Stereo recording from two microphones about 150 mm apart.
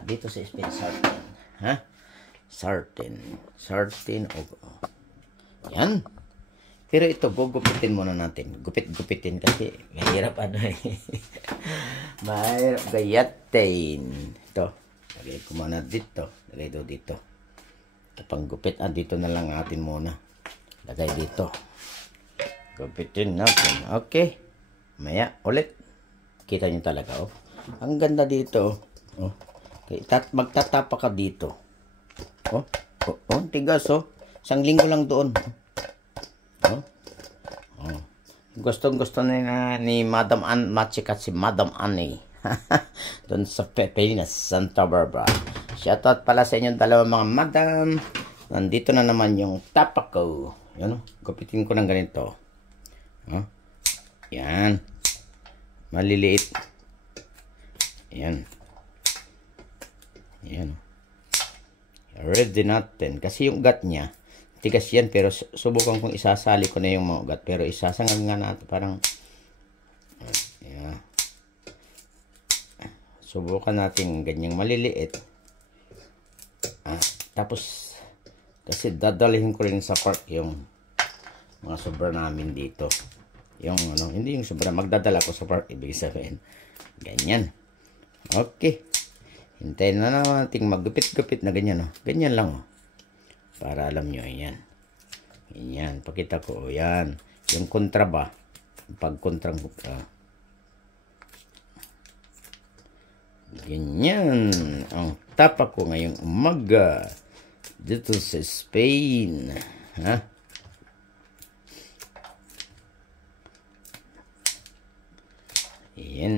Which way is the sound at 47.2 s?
60° left (ahead or behind).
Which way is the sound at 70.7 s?
60° left (ahead or behind).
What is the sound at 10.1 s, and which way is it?
Speech, 30° left (ahead or behind).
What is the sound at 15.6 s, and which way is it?
Speech, 65° left (ahead or behind).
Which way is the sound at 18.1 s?
45° left (ahead or behind).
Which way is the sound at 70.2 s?
60° left (ahead or behind).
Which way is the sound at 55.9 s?
70° left (ahead or behind).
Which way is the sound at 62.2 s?
65° left (ahead or behind).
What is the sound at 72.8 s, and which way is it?
Speech, 65° left (ahead or behind).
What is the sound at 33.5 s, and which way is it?
Speech, 20° left (ahead or behind).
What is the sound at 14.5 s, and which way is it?
Speech, 50° left (ahead or behind).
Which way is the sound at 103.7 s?
65° left (ahead or behind).